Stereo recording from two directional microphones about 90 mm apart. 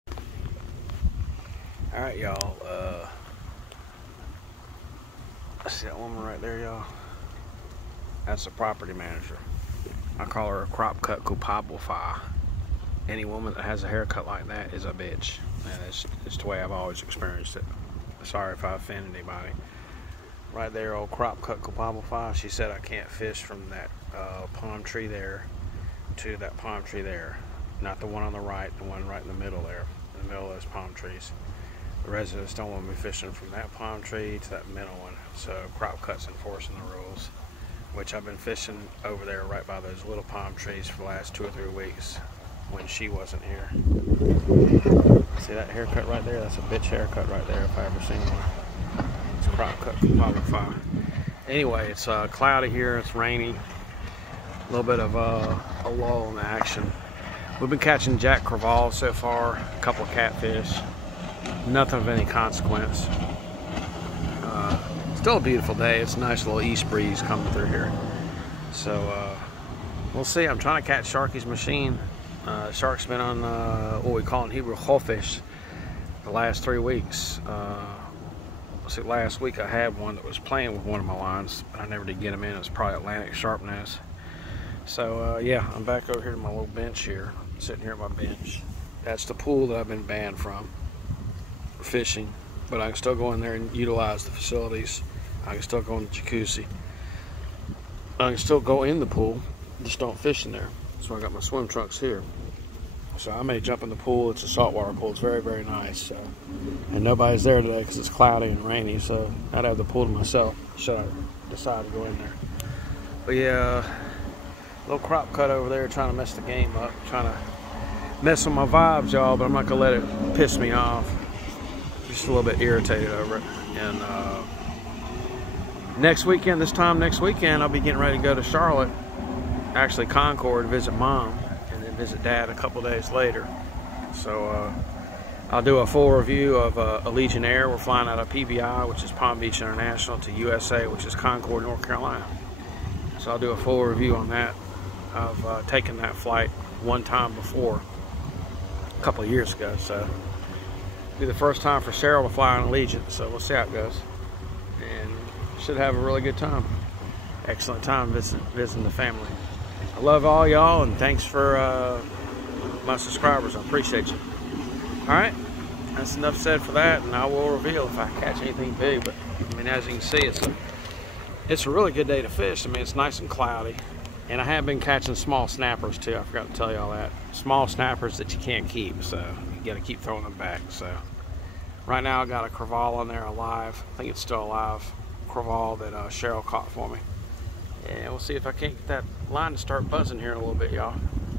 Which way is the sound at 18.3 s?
10° right (ahead or behind).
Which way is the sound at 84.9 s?
20° right (ahead or behind).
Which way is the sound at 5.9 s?
10° left (ahead or behind).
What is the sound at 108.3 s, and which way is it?
Speech, 90° right.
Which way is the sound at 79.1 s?
10° left (ahead or behind).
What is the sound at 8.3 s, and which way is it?
Speech, 15° right (ahead or behind).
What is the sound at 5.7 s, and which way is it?
Speech, 10° right (ahead or behind).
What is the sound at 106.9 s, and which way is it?
Speech, 90° right.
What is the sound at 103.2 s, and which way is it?
Speech, 30° right (ahead or behind).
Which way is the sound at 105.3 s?
60° right (ahead or behind).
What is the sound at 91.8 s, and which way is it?
Speech, 10° right (ahead or behind).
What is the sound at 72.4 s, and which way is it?
Speech, 10° left (ahead or behind).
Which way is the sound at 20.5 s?
10° right (ahead or behind).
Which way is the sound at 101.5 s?
30° right (ahead or behind).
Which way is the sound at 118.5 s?
15° left (ahead or behind).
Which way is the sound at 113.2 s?
10° right (ahead or behind).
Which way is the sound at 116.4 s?
15° right (ahead or behind).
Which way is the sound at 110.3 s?
90° right.